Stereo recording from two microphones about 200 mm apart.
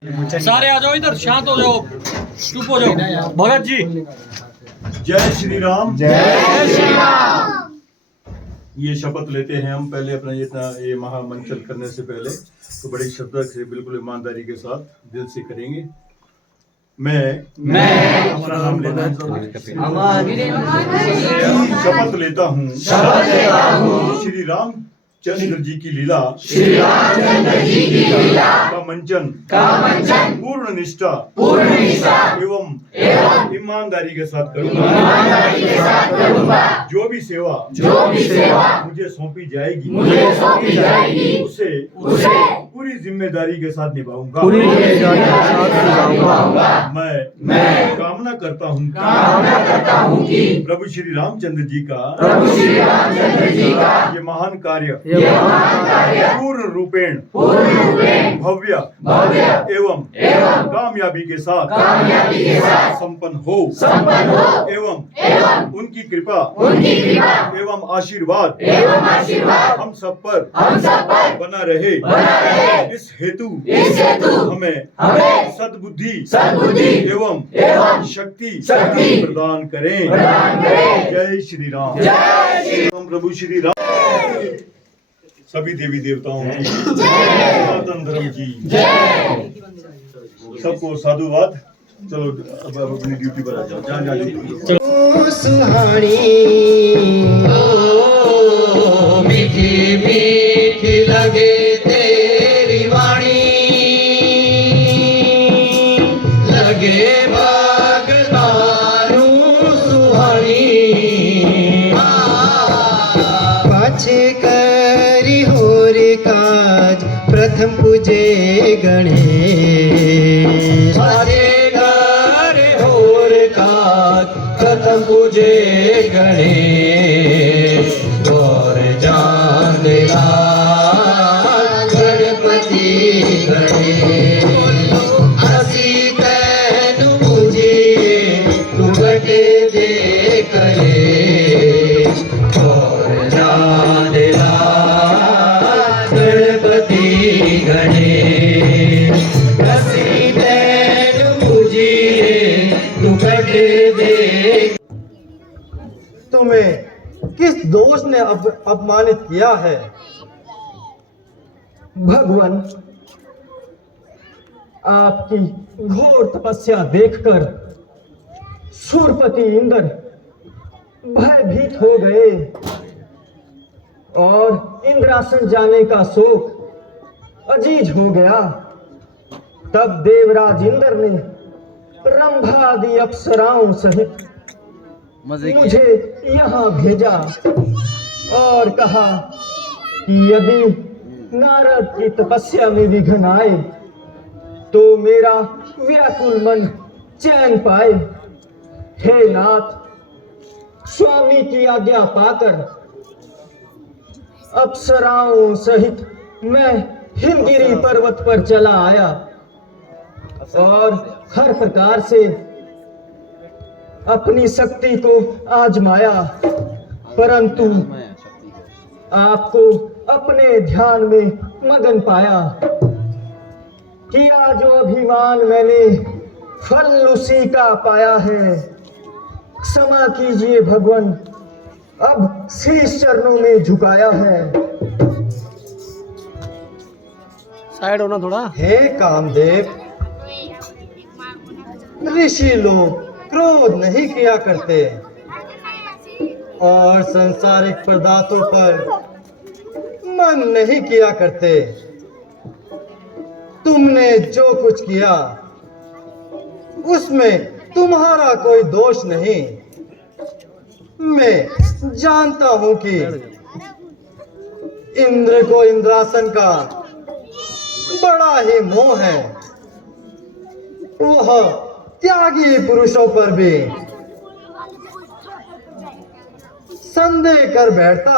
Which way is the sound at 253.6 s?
60° left (ahead or behind).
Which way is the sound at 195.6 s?
25° right (ahead or behind).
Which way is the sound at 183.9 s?
25° right (ahead or behind).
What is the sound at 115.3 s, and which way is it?
Music, 60° left (ahead or behind).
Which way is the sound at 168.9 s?
55° left (ahead or behind).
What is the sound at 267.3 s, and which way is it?
Children playing, 30° right (ahead or behind).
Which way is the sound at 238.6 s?
60° left (ahead or behind).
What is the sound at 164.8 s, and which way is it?
A man's voice, 55° left (ahead or behind).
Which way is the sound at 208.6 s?
55° left (ahead or behind).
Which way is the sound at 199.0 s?
60° left (ahead or behind).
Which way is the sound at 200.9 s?
60° left (ahead or behind).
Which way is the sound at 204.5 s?
55° left (ahead or behind).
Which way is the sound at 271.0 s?
60° left (ahead or behind).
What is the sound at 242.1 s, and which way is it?
Speech, 55° left (ahead or behind).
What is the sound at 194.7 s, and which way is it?
A man's voice, 60° left (ahead or behind).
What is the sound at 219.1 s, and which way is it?
A man's voice, 55° left (ahead or behind).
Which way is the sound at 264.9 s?
60° left (ahead or behind).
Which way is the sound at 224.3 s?
55° left (ahead or behind).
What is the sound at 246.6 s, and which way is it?
Speech, 60° left (ahead or behind).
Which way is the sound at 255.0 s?
60° left (ahead or behind).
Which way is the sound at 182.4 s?
55° left (ahead or behind).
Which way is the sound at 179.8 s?
55° left (ahead or behind).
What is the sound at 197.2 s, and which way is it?
A man's voice, 55° left (ahead or behind).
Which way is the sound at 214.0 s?
55° left (ahead or behind).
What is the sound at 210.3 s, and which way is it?
A man's voice, 55° left (ahead or behind).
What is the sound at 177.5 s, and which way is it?
A man's voice, 60° left (ahead or behind).